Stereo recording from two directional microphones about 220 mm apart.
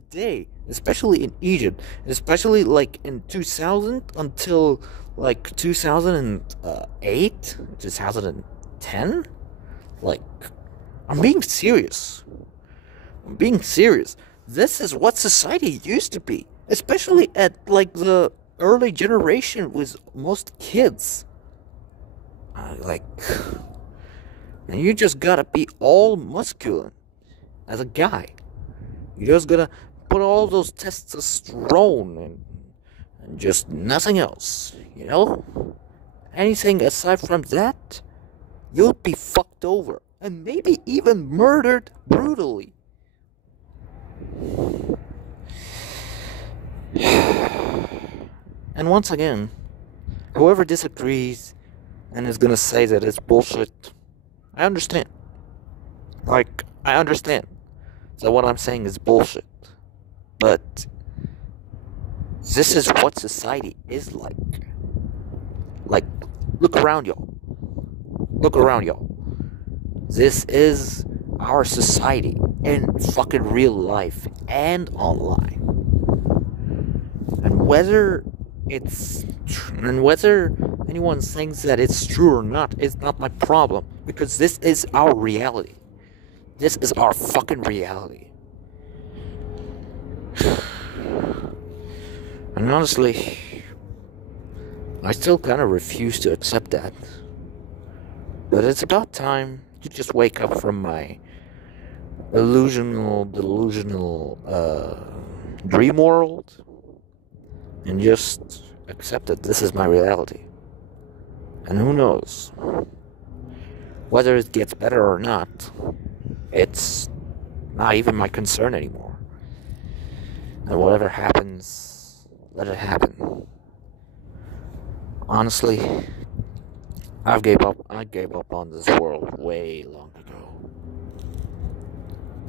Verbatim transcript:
day, especially in Egypt, especially like in two thousand until like two thousand eight, two thousand ten. Like, I'm being serious. I'm being serious. This is what society used to be, especially at like the early generation with most kids. Uh, like, and you just gotta be all masculine as a guy. You just gotta put all those testosterone and, and just nothing else, you know? Anything aside from that, you'll be fucked over and maybe even murdered brutally. And once again, whoever disagrees and is gonna say that it's bullshit, I understand. Like, I understand that what I'm saying is bullshit. But this is what society is like. Like, look around, y'all. Look around, y'all. This is our society in fucking real life and online. And whether it's tr- and whether anyone thinks that it's true or not is not my problem, because this is our reality. This is our fucking reality. And honestly, I still kind of refuse to accept that. But it's about time to just wake up from my illusional, delusional uh, dream world and just accept that this is my reality. And who knows? Whether it gets better or not, it's not even my concern anymore. And whatever happens, let it happen. Honestly, I've gave up I gave up on this world way long ago.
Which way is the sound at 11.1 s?
50° right (ahead or behind).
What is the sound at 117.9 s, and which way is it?
Speech, 50° right (ahead or behind).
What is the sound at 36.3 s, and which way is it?
Speech, 50° right (ahead or behind).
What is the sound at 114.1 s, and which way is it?
Speech, 50° right (ahead or behind).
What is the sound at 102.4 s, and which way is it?
Speech, 50° right (ahead or behind).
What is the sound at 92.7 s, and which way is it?
Speech, 50° right (ahead or behind).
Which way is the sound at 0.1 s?
50° right (ahead or behind).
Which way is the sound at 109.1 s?
50° right (ahead or behind).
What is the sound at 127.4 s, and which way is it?
Speech, 50° right (ahead or behind).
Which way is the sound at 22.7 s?
50° right (ahead or behind).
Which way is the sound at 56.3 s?
50° right (ahead or behind).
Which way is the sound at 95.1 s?
50° right (ahead or behind).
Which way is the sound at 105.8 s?
50° right (ahead or behind).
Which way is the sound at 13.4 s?
50° right (ahead or behind).